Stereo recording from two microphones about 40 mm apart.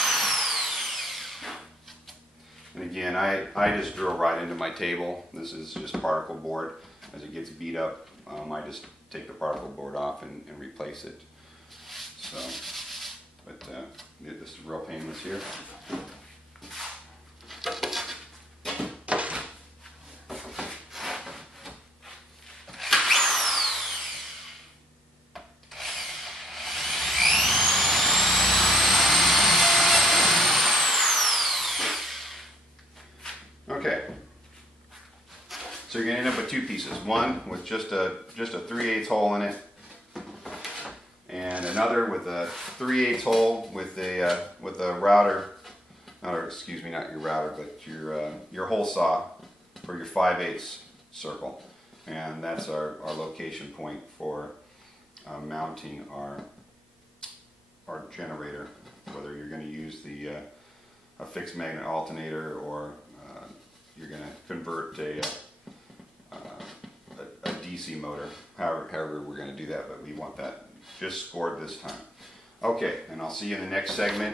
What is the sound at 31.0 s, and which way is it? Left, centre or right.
Tools, centre.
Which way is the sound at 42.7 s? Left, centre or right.
Centre.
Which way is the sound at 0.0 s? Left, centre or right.
Centre.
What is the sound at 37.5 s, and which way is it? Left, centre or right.
Speech, centre.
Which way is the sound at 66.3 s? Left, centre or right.
Centre.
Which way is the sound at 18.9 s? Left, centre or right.
Right.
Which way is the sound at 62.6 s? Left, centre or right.
Centre.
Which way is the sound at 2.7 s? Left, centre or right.
Centre.